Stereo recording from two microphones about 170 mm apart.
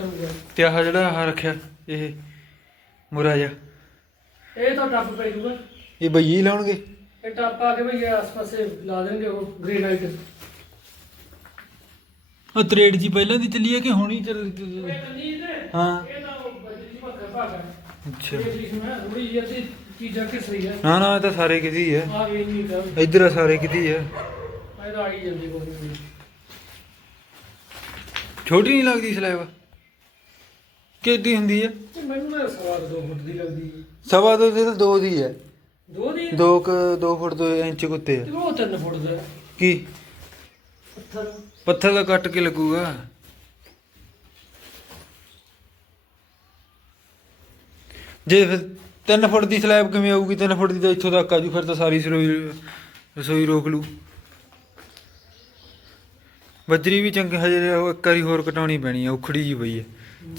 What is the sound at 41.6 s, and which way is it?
A man's voice, 10° right (ahead or behind).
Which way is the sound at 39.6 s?
15° right (ahead or behind).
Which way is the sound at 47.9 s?
15° right (ahead or behind).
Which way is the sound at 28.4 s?
10° right (ahead or behind).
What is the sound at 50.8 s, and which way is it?
Speech, 15° right (ahead or behind).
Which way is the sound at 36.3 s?
30° right (ahead or behind).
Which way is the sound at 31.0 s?
20° right (ahead or behind).